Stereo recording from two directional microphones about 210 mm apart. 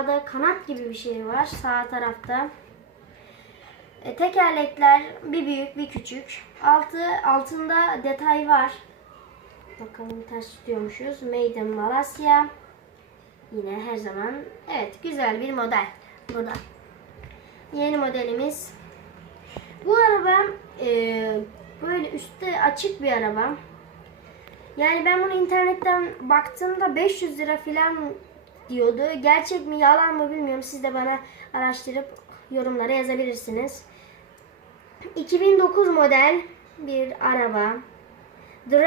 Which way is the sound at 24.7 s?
50° left (ahead or behind).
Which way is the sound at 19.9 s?
45° left (ahead or behind).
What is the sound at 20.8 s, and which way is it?
A child's voice, 50° left (ahead or behind).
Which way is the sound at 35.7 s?
45° left (ahead or behind).